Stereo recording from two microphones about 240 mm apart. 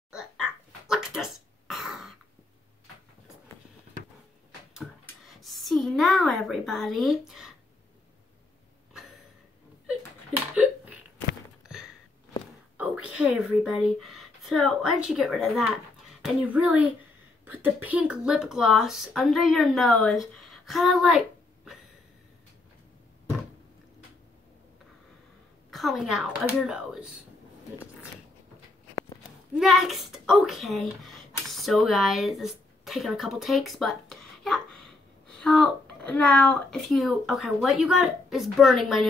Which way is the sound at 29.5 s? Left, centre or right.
Centre.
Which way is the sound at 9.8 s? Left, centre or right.
Centre.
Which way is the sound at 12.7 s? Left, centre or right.
Centre.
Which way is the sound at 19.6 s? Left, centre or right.
Centre.